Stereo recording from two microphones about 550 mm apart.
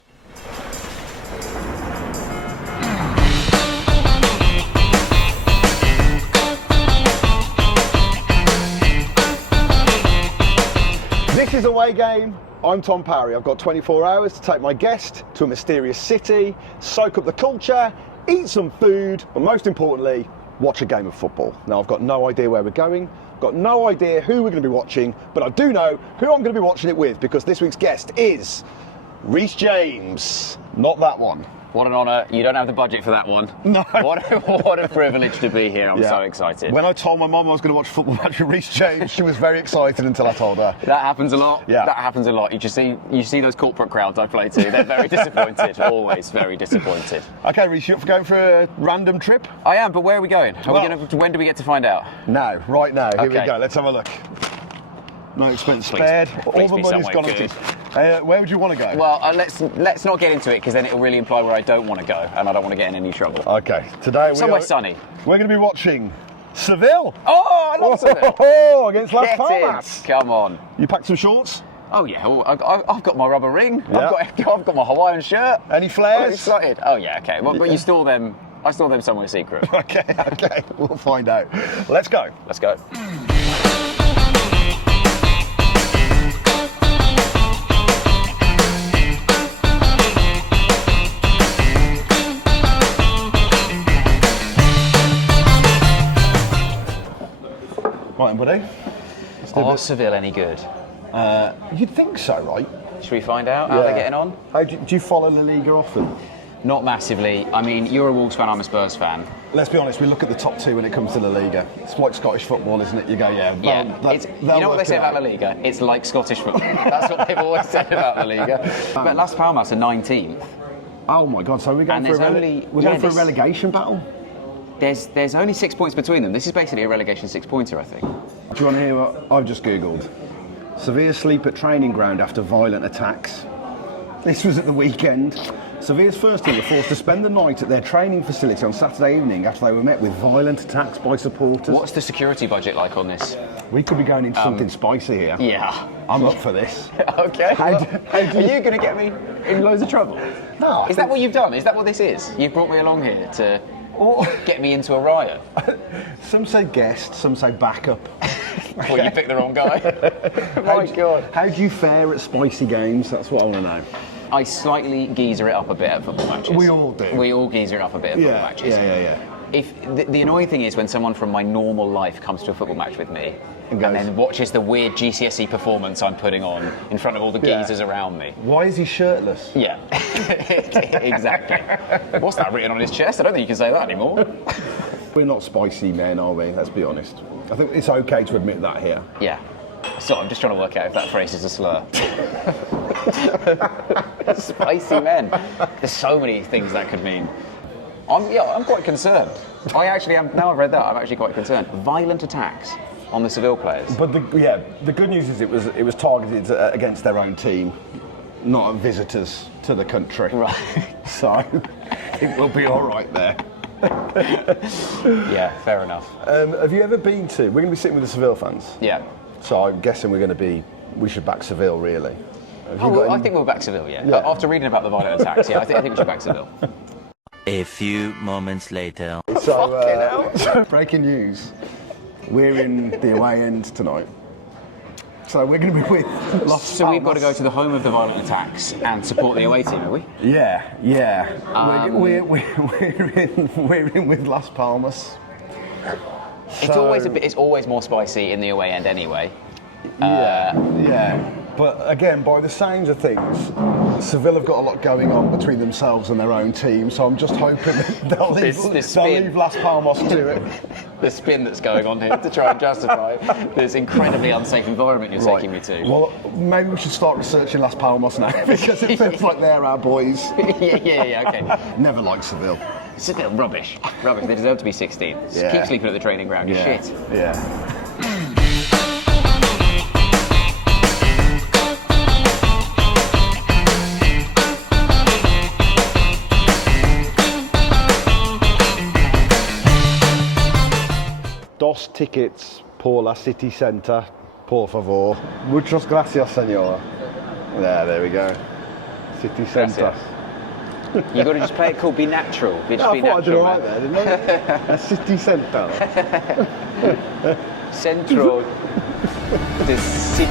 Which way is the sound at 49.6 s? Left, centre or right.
Left.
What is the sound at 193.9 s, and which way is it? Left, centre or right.
Speech, left.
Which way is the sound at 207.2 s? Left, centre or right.
Right.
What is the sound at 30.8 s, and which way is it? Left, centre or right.
Speech, right.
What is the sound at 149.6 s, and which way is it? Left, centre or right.
Speech, left.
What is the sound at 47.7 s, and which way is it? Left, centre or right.
Speech, right.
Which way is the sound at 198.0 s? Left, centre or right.
Left.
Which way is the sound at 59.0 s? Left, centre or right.
Left.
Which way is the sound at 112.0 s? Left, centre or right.
Right.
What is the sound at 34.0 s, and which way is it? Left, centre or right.
Speech, left.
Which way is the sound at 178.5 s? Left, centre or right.
Right.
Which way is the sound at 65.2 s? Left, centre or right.
Right.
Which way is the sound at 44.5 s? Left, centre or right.
Right.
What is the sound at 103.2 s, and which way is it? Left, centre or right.
Speech, left.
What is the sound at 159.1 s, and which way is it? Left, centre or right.
Speech, left.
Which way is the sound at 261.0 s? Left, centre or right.
Left.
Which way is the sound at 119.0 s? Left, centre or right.
Left.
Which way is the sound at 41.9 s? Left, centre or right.
Left.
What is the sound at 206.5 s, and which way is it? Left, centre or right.
A man's voice, right.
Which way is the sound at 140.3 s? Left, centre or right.
Right.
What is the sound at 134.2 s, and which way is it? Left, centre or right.
Speech, right.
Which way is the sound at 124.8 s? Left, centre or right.
Left.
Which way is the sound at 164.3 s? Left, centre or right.
Left.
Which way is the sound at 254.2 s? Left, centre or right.
Right.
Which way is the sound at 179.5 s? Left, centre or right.
Left.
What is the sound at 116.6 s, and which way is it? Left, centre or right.
Speech, right.